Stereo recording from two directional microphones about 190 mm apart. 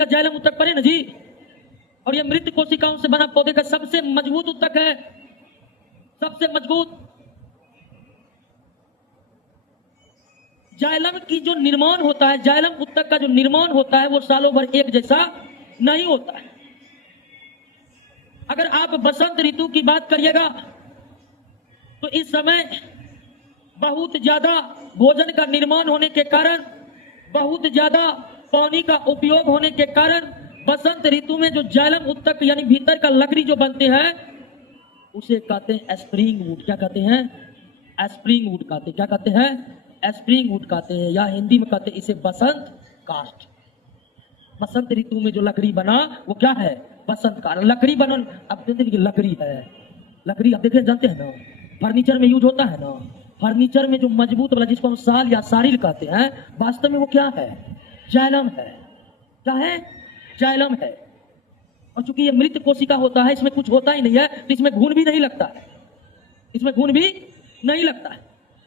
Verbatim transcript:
Xylem ऊतक पढ़े ना जी, और ये मृत कोशिकाओं से बना पौधे का सबसे मजबूत ऊतक है, सबसे मजबूत। जाइलम की जो निर्माण होता है, जाइलम ऊतक का जो निर्माण होता है वो सालों भर एक जैसा नहीं होता है। अगर आप बसंत ऋतु की बात करिएगा तो इस समय बहुत ज्यादा भोजन का निर्माण होने के कारण, बहुत ज्यादा पानी का उपयोग होने के कारण बसंत ऋतु में जो जाइलम ऊतक यानी भीतर का लकड़ी जो बनते हैं उसे कहते हैं स्प्रिंग वुड। क्या कहते हैं? स्प्रिंग वुड कहते हैं। क्या कहते हैं? स्प्रिंग वुड कहते हैं, या हिंदी में कहते हैं इसे बसंत काष्ठ। बसंत ऋतु में जो लकड़ी बना वो क्या है? बसंत काष्ठ। लकड़ी बना, अब देखते हैं कि लकड़ी है, लकड़ी आप देखें जानते हैं ना, फर्नीचर में यूज होता है ना। फर्नीचर में जो मजबूत वाला जिसको हम साल या सारिल कहते हैं, वास्तव में वो क्या है? जाइलम है। क्या है? जाइलम है। और चूंकि ये मृत कोशिका होता है, इसमें कुछ होता ही नहीं है, तो इसमें घुन भी नहीं लगता है, इसमें घुन भी नहीं लगता है।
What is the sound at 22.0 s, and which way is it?
Speech, 55° left (ahead or behind).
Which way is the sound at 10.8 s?
55° left (ahead or behind).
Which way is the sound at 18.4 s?
50° left (ahead or behind).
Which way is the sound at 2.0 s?
55° left (ahead or behind).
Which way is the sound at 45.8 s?
55° left (ahead or behind).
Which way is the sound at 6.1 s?
55° left (ahead or behind).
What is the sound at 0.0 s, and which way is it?
Speech, 55° left (ahead or behind).